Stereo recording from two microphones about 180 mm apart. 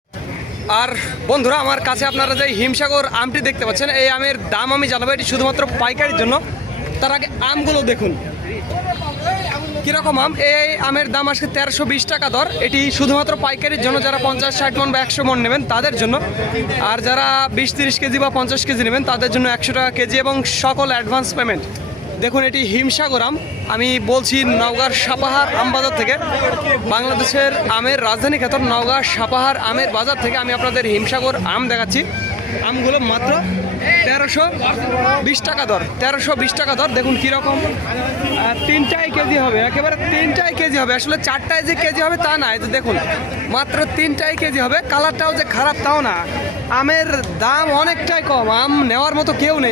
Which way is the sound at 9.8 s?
20° left (ahead or behind).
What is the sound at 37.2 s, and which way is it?
A man's voice, 35° left (ahead or behind).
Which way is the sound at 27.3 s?
10° left (ahead or behind).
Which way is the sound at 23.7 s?
5° left (ahead or behind).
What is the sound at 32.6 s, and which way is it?
Speech, 45° left (ahead or behind).